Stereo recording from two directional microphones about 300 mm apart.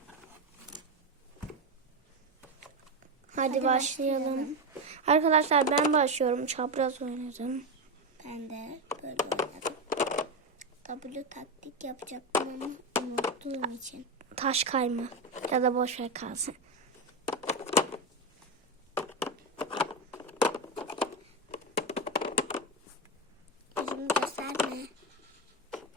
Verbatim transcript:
Hadi, Hadi başlayalım. başlayalım. Arkadaşlar ben başlıyorum. Çapraz oynadım. Ben de böyle oynadım. W taktik yapacaktım ama unuttuğum için. Taş kayma ya da boş ver kalsın. Yüzümü gösterme.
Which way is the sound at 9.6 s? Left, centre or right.
Left.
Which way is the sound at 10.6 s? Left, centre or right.
Right.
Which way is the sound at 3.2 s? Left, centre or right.
Right.